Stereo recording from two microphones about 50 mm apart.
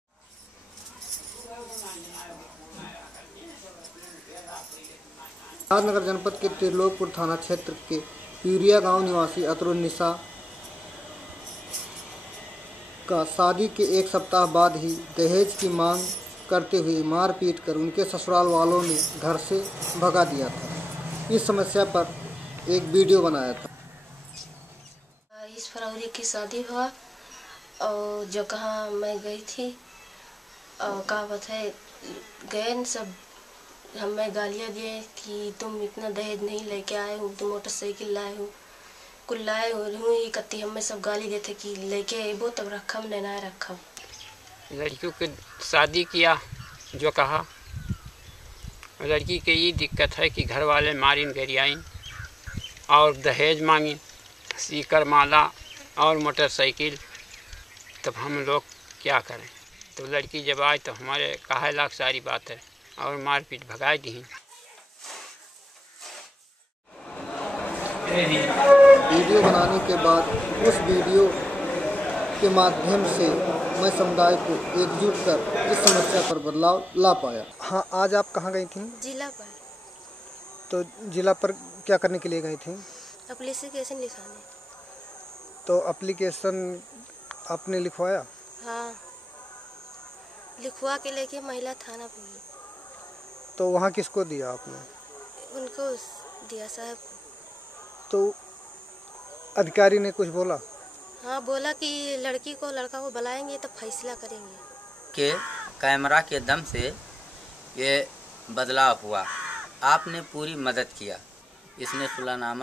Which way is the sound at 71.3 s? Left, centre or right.
Left.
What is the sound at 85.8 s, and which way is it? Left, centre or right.
Speech, left.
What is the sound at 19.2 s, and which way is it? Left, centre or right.
Speech, right.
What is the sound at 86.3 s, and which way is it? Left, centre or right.
Speech, centre.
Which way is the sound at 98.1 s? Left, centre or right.
Centre.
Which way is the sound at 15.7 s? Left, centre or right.
Centre.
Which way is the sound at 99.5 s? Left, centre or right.
Left.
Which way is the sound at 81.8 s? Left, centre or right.
Left.